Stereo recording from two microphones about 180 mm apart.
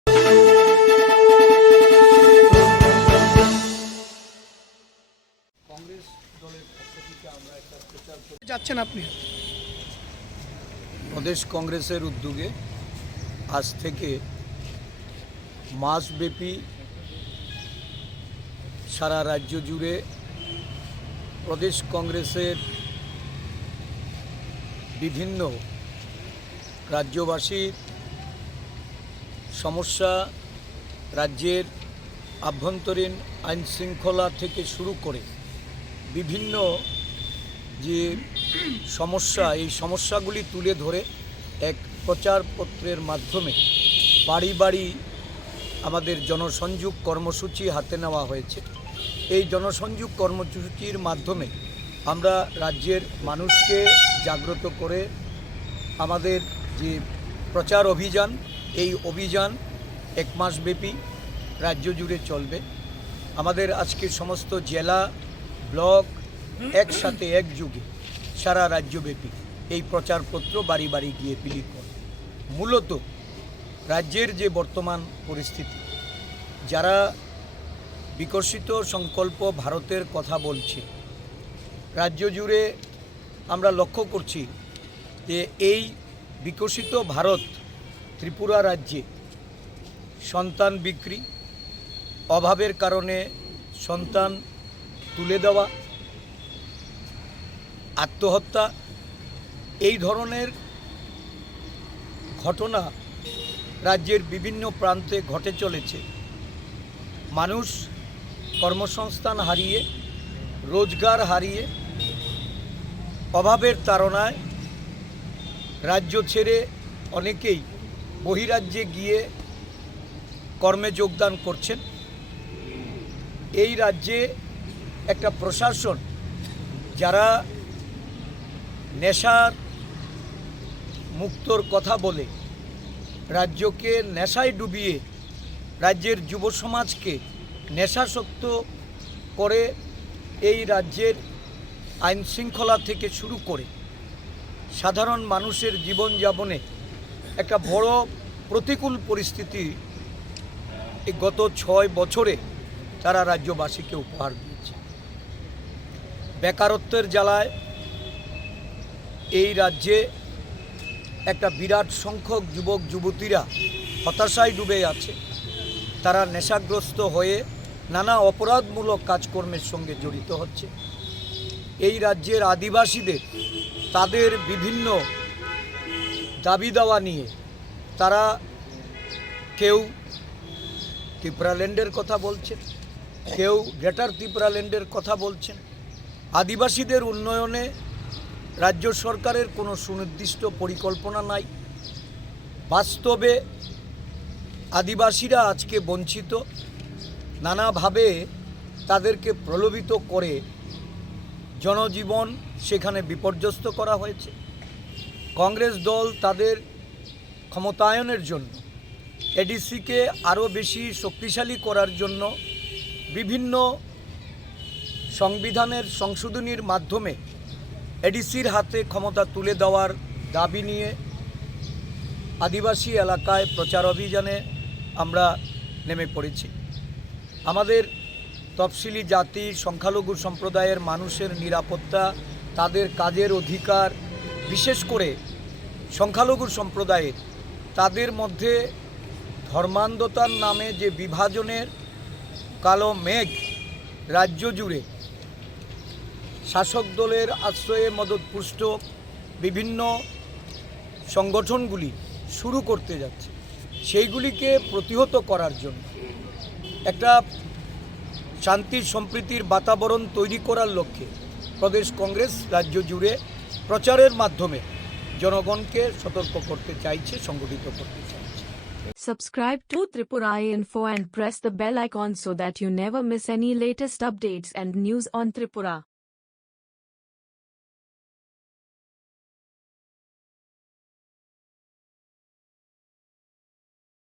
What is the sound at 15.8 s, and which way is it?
Speech, 15° right (ahead or behind).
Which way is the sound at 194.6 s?
15° right (ahead or behind).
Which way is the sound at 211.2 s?
15° right (ahead or behind).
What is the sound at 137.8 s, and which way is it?
A man's voice, 15° right (ahead or behind).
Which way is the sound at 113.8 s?
15° right (ahead or behind).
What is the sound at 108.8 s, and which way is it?
Speech, 15° right (ahead or behind).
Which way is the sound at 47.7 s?
Centre (ahead or behind).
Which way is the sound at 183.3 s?
15° right (ahead or behind).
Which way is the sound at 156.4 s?
Centre (ahead or behind).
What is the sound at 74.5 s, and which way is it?
Speech, 15° right (ahead or behind).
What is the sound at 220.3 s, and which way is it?
Speech, 15° right (ahead or behind).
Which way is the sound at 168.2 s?
15° right (ahead or behind).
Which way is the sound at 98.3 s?
5° right (ahead or behind).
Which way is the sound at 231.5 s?
15° right (ahead or behind).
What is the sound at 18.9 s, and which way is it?
Speech, 5° right (ahead or behind).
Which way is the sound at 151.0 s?
10° right (ahead or behind).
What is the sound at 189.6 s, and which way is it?
Speech, 15° right (ahead or behind).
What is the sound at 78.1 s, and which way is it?
A man's voice, centre (ahead or behind).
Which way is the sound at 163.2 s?
Centre (ahead or behind).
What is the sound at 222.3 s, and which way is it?
Speech, 15° right (ahead or behind).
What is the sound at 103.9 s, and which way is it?
Speech, 10° right (ahead or behind).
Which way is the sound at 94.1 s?
15° right (ahead or behind).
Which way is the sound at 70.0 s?
5° right (ahead or behind).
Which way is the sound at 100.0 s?
15° right (ahead or behind).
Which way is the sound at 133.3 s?
10° right (ahead or behind).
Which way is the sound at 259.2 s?
15° right (ahead or behind).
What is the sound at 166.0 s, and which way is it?
Speech, centre (ahead or behind).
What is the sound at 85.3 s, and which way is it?
Speech, 10° right (ahead or behind).